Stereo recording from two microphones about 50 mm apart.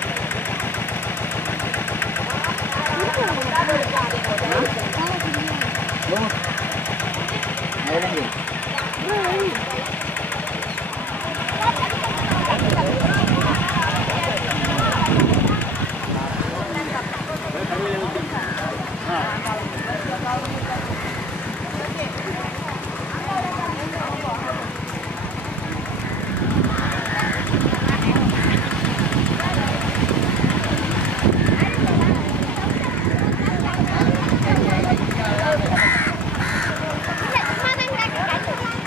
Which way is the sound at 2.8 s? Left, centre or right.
Left.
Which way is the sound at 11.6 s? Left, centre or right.
Left.